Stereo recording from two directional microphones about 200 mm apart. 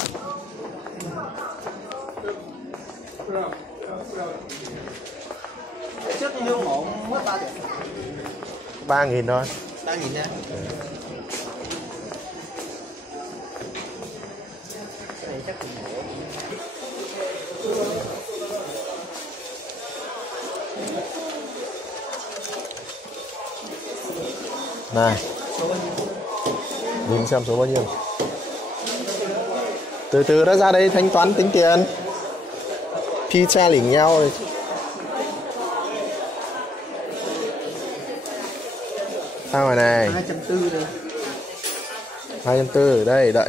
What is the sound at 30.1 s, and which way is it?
Speech, centre (ahead or behind).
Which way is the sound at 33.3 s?
30° left (ahead or behind).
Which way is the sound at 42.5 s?
5° left (ahead or behind).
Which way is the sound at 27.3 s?
5° left (ahead or behind).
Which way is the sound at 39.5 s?
5° left (ahead or behind).